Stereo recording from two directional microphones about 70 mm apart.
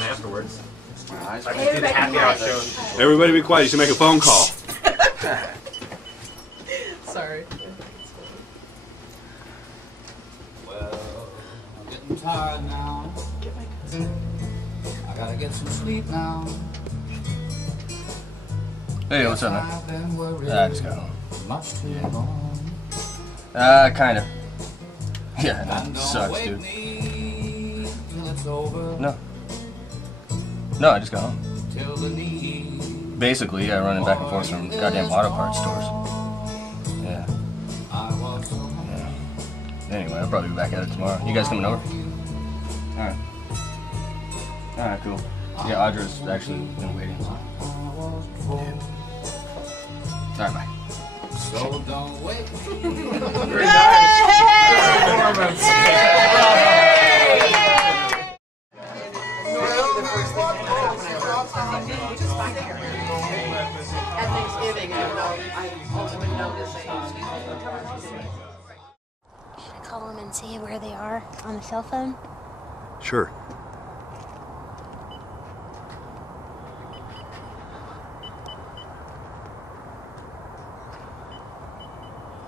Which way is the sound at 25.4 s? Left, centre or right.
Centre.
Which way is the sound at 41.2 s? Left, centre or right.
Centre.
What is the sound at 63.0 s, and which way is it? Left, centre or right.
Music, left.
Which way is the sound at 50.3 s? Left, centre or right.
Centre.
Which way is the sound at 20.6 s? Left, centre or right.
Centre.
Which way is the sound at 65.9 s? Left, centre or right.
Centre.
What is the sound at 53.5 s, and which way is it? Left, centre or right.
Goat, centre.